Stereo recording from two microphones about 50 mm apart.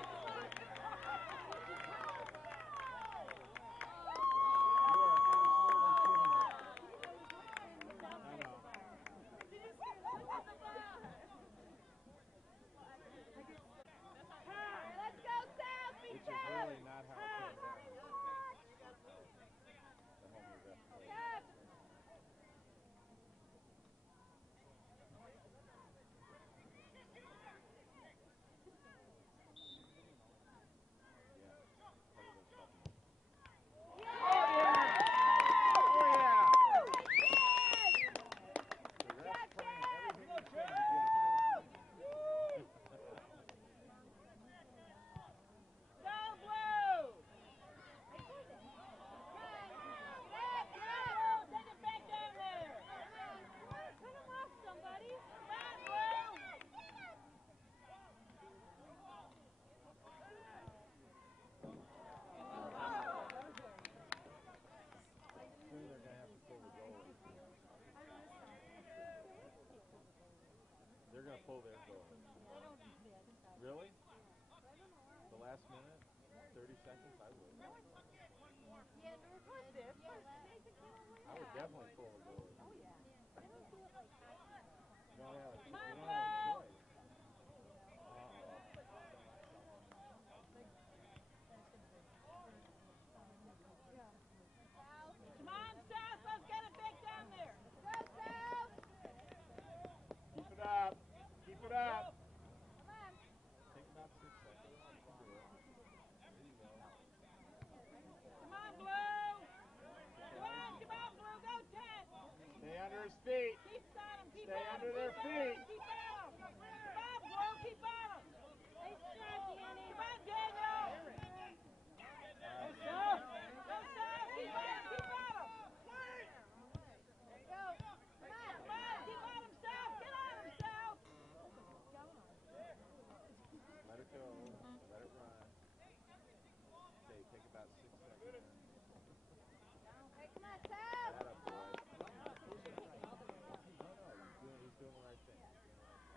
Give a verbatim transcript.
They're going to pull their goal. Really? The last minute? thirty seconds? I would. Yeah, they were close to it. I would definitely pull a goal. Oh, yeah. They don't do it like that. You don't have a choice. Come on, South, let's get it back down there. Go, South! Keep it up. Keep it up. Come on. Take about six seconds. There you go. Come on, Blue. Come on, come on, Blue. Go, Ted. Stay under his feet. Keep on him. Keep Stay on under him. their keep feet. On keep on him. Come on, Blue. Keep on him. Nice try, Danny. Come on, Daniel. Go, South. Go, South. Keep on him. Keep on him. There you go. Come on, come on. Keep on him, South. Get on him, South. Let it go. Let it run. Say, take about six seconds. Hey, come on, South. That up, boy. No, no, he's doing, he's doing the right thing.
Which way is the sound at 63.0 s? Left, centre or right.
Centre.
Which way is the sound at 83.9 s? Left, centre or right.
Centre.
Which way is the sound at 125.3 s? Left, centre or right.
Centre.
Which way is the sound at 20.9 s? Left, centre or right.
Centre.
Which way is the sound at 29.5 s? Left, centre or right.
Centre.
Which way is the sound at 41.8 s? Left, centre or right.
Centre.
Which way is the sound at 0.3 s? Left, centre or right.
Centre.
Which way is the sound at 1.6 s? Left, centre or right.
Centre.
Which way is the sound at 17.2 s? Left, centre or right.
Centre.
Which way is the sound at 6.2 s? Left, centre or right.
Left.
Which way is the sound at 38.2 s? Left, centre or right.
Centre.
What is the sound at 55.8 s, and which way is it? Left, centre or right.
Run, centre.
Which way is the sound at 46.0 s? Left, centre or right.
Centre.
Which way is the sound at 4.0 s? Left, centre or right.
Left.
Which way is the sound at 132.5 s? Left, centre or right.
Centre.